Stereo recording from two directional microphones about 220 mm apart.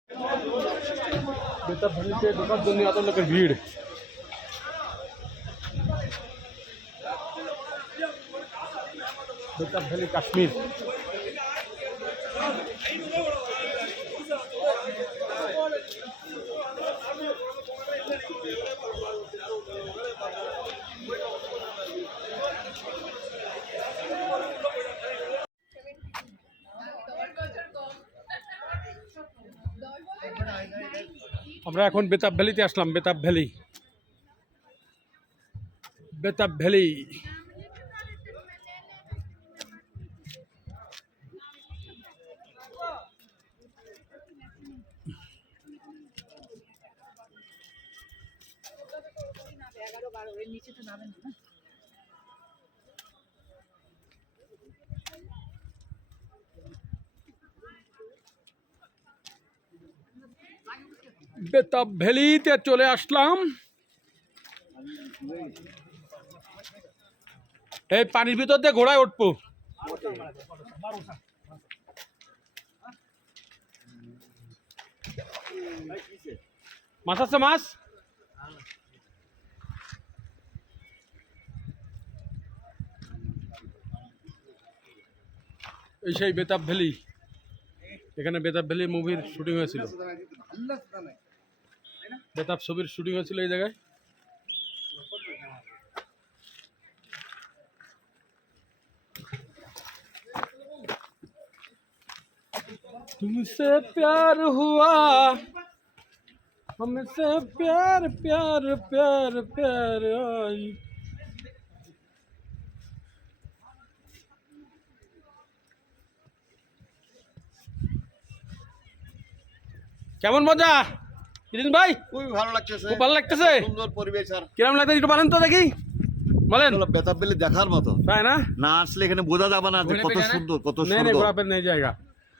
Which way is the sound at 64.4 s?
50° left (ahead or behind).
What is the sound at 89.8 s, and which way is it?
A man's voice, 50° right (ahead or behind).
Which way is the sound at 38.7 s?
30° right (ahead or behind).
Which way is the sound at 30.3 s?
50° right (ahead or behind).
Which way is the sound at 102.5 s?
10° left (ahead or behind).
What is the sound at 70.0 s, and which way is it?
Speech, 15° right (ahead or behind).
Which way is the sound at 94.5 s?
15° right (ahead or behind).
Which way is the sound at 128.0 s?
10° left (ahead or behind).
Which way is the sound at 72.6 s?
Centre (ahead or behind).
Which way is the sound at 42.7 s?
15° left (ahead or behind).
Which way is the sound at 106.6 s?
Centre (ahead or behind).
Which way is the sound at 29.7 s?
40° right (ahead or behind).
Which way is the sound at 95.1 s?
35° right (ahead or behind).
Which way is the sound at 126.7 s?
15° right (ahead or behind).